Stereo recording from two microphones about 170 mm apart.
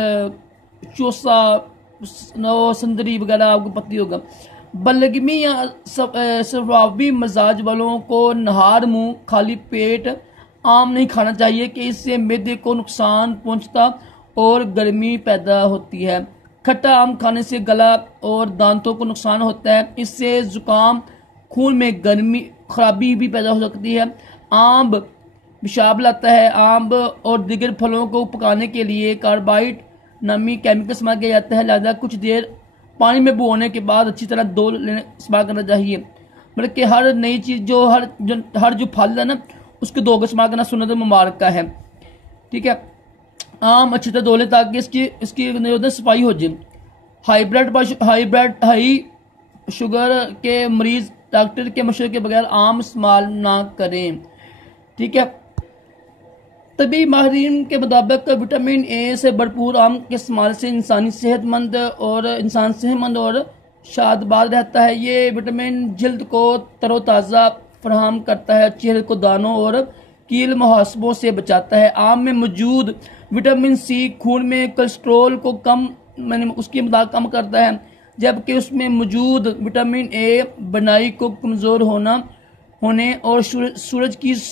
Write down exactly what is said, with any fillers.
Chosa no सुंदरी वगैरह आपको पता होगा। बलगमी या सफावी मजाज वालों को नहार मुंह खाली पेट आम नहीं खाना चाहिए कि इससे मैदे को नुकसान पहुंचता और गर्मी पैदा होती है। खट्टा आम खाने से गला और दांतों को नुकसान होता है। इससे जुकाम, खून में गर्मी खराबी भी पैदा हो सकती है। आम पेशाब लाता है। आम और दीगर फलों को पकाने के लिए कार्बाइड नामी केमिकल इस्तेमाल किया जाता है, लिहाजा कुछ देर पानी में भिगोने के बाद अच्छी तरह धो लेने इस्तेमाल करना चाहिए। मतलब कि हर नई चीज़ जो हर जो हर जो फल है ना उसके धो कर इस्तेमाल करना सुन्नत मुबारक का है। ठीक है, आम अच्छी तरह धो लें ताकि इसकी इसकी सफाई हो जाए। High blood high blood high sugar के मरीज डॉक्टर के मशवरे के बगैर आम इस्तेमाल ना करें। ठीक है, तभी माहिरीन के मुताबिक विटामिन ए से भरपूर आम के इस्तेमाल से इंसानी सेहतमंद और इंसान सेहतमंद और शादबाद रहता है। ये विटामिन जल्द को तरोताज़ा फराहम करता है, चेहरे को दानों और कील मुहासबों से बचाता है। आम में मौजूद विटामिन सी खून में कोलेस्ट्रॉल को कम मैंने उसकी मदाद कम करता है, जबकि उसमें मौजूद विटामिन ए बनाई को कमज़ोर होना होने और सूरज की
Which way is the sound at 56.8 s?
50° left (ahead or behind).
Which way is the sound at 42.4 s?
45° left (ahead or behind).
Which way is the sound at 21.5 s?
45° left (ahead or behind).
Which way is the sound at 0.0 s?
40° left (ahead or behind).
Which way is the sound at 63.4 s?
45° left (ahead or behind).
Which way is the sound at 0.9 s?
40° left (ahead or behind).